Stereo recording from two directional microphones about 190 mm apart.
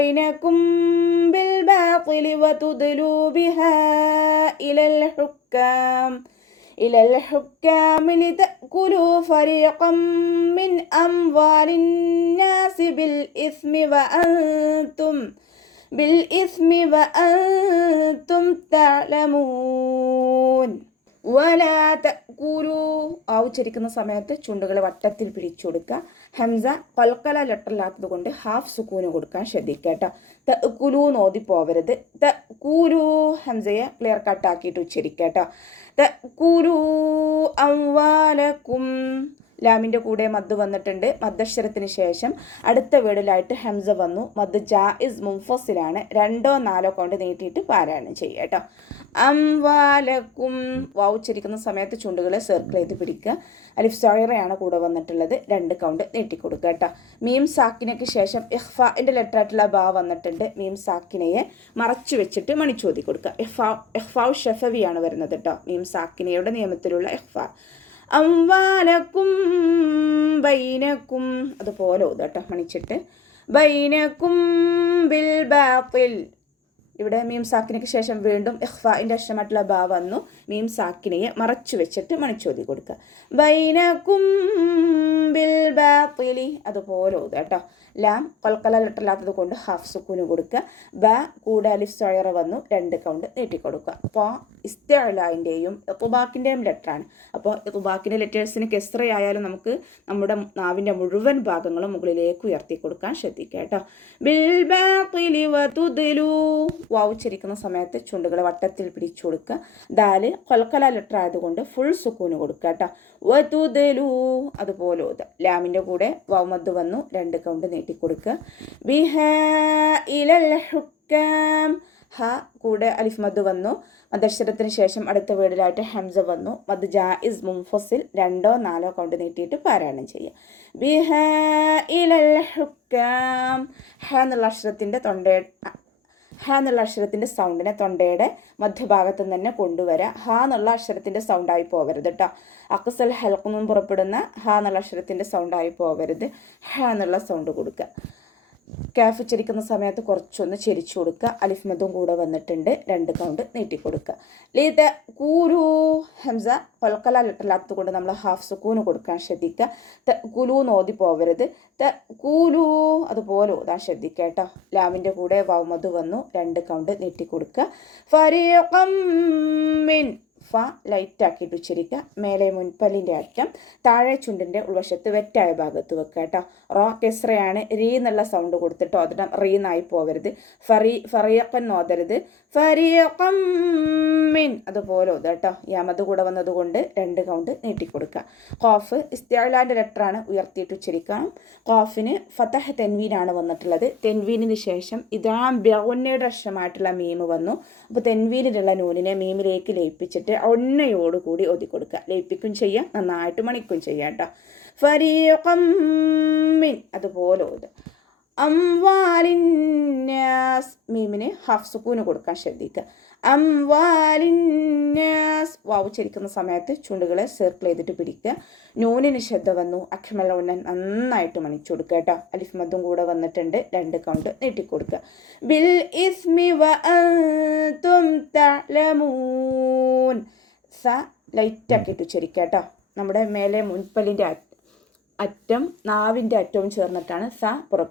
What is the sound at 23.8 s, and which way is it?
A woman's voice, 20° left (ahead or behind).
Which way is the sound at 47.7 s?
15° left (ahead or behind).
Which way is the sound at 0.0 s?
15° left (ahead or behind).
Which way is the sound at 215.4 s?
15° left (ahead or behind).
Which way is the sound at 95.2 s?
15° left (ahead or behind).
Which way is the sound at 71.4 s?
15° left (ahead or behind).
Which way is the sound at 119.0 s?
15° left (ahead or behind).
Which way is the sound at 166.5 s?
15° left (ahead or behind).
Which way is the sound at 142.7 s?
10° left (ahead or behind).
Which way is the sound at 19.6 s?
45° left (ahead or behind).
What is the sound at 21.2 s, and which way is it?
Female singing, 15° left (ahead or behind).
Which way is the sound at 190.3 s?
15° left (ahead or behind).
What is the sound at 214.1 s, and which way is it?
Humming, 15° left (ahead or behind).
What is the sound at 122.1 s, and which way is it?
A woman's voice, 15° left (ahead or behind).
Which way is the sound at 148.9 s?
15° left (ahead or behind).